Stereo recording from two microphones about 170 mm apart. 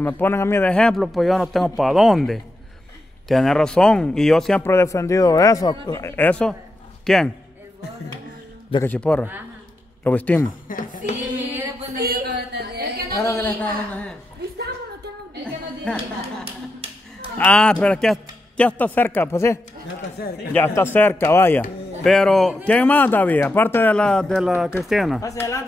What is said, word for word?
Me ponen a mí de ejemplo, pues yo no tengo para dónde. Tiene razón. Y yo siempre he defendido eso. ¿Eso? ¿Quién? El gorro. ¿De qué Chiporra? Ajá. ¿Lo vestimos? Sí, mire, pues no digo que es que no diga. Es que no diga. Ah, pero es que ya está cerca, pues sí. Ya está cerca. Ya está cerca, vaya. Pero, ¿quién más, David? Aparte de la, de la cristiana.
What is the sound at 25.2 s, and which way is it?
Speech, 20° left (ahead or behind).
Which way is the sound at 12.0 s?
65° right (ahead or behind).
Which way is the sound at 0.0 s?
15° left (ahead or behind).